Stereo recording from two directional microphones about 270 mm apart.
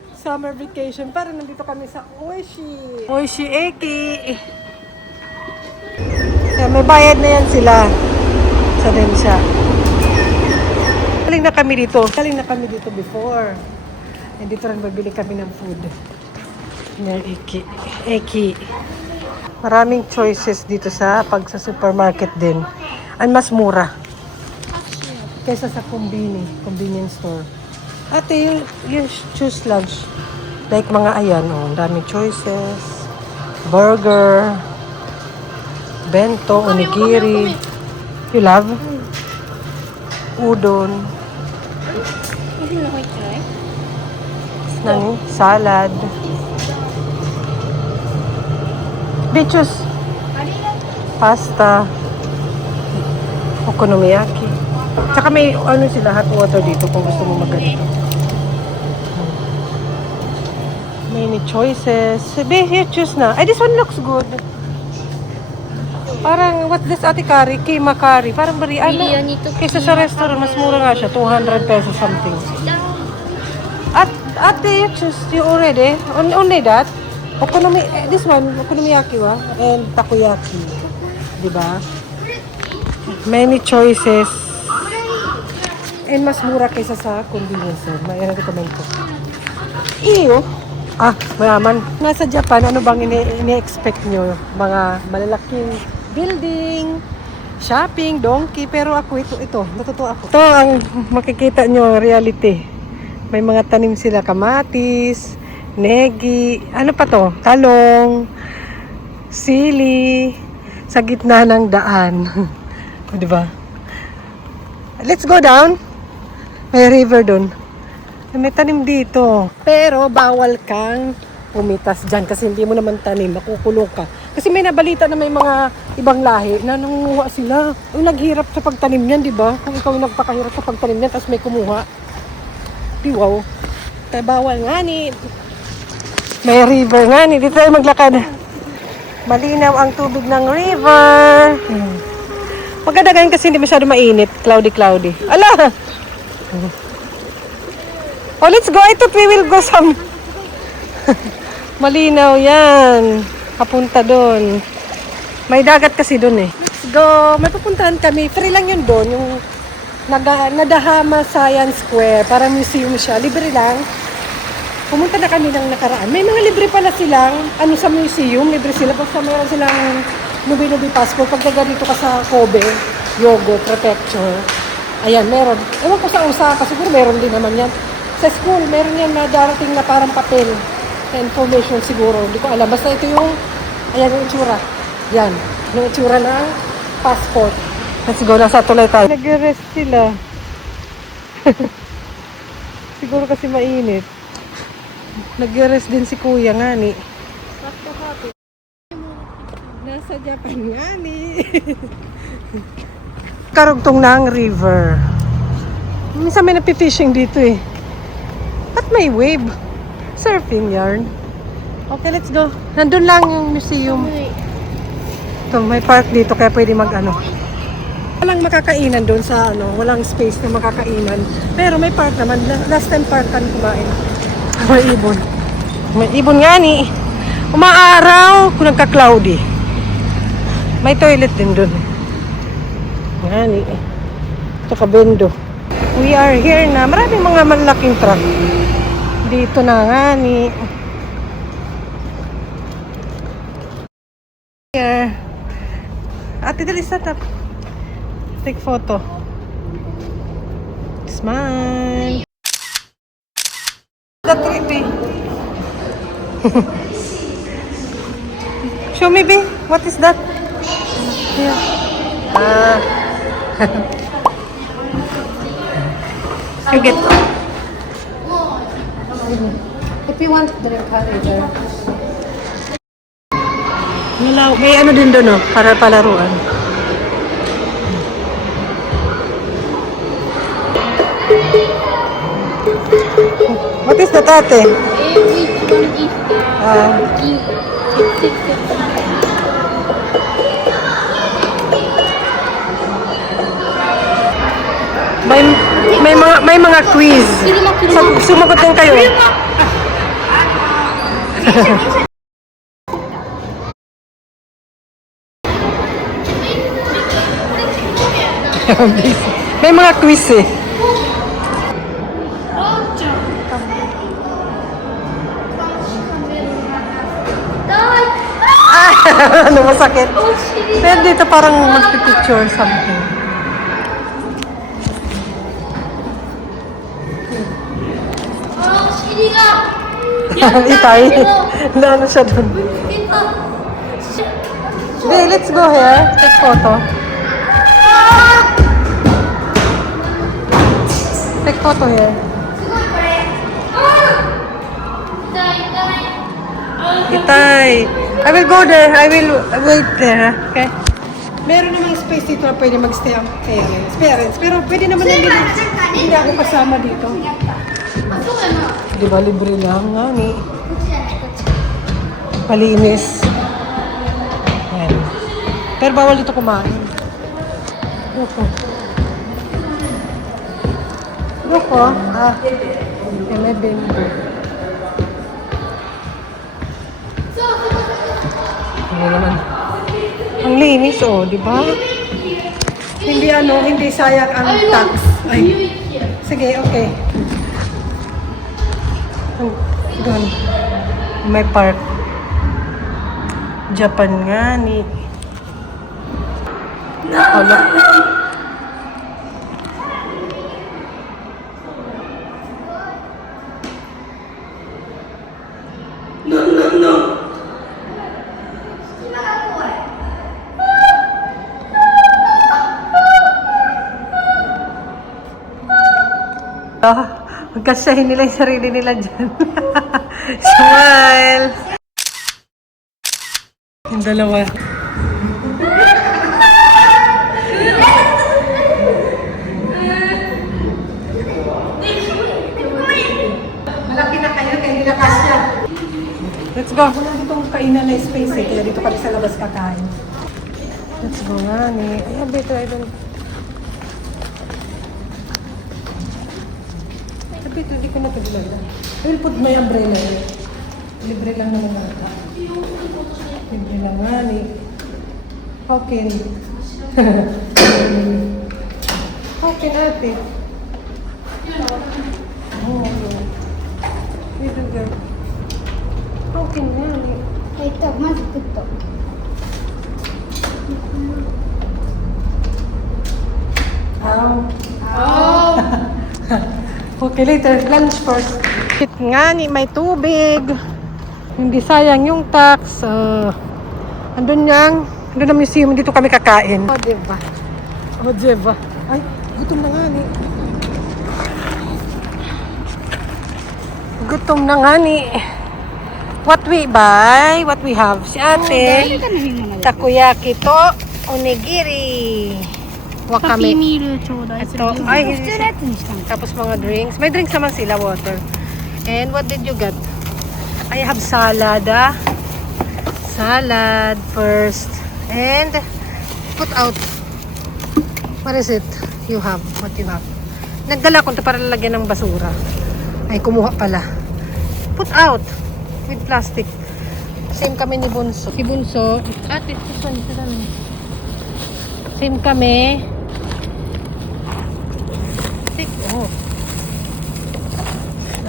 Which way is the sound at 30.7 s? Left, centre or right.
Centre.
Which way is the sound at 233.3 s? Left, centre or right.
Centre.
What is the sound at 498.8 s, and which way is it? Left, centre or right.
Speech, right.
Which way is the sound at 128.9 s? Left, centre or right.
Centre.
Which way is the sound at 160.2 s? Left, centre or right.
Left.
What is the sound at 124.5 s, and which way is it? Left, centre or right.
Speech, centre.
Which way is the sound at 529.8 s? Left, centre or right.
Centre.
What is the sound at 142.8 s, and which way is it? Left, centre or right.
Speech, centre.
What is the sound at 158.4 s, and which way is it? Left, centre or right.
Speech, centre.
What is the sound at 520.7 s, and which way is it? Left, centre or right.
Speech, centre.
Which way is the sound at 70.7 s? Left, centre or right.
Centre.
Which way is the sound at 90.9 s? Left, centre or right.
Centre.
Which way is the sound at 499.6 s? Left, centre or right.
Centre.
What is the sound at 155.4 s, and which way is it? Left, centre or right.
Speech, centre.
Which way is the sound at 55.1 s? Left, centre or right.
Centre.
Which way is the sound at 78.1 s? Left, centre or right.
Left.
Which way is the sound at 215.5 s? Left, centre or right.
Centre.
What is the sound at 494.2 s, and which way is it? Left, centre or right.
Speech, centre.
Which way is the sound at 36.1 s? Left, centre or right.
Centre.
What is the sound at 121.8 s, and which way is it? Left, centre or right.
A woman's voice, centre.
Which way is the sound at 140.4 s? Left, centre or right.
Centre.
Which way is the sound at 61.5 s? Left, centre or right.
Centre.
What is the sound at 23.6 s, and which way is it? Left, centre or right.
A woman's voice, centre.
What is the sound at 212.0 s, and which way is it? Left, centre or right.
Speech, right.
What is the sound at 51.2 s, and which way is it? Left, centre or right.
A woman's voice, centre.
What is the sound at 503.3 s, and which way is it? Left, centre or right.
Speech, centre.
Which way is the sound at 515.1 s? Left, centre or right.
Centre.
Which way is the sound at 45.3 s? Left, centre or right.
Centre.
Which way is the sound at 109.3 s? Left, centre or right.
Centre.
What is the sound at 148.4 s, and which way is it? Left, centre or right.
Speech, centre.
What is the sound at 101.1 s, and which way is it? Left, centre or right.
Speech, centre.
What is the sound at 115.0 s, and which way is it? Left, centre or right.
Speech, centre.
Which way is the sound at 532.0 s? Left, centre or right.
Centre.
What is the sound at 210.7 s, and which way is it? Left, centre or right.
Speech, centre.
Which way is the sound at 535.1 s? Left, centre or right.
Centre.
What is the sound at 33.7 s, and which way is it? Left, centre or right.
Speech, centre.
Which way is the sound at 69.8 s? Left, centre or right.
Centre.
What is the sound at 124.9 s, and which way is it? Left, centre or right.
A woman's voice, centre.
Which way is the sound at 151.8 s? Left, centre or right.
Centre.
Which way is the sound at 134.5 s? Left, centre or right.
Centre.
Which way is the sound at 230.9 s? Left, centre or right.
Centre.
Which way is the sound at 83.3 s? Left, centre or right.
Centre.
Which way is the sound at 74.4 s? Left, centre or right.
Centre.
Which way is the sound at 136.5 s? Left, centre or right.
Centre.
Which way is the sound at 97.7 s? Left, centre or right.
Centre.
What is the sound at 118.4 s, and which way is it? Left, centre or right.
Speech, centre.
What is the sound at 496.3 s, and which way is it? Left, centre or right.
Speech, centre.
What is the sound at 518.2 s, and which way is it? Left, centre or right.
Speech, centre.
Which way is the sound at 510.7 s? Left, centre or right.
Centre.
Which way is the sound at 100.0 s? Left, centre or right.
Centre.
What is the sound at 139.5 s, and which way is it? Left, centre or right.
Speech, centre.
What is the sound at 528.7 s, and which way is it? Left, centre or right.
Speech, left.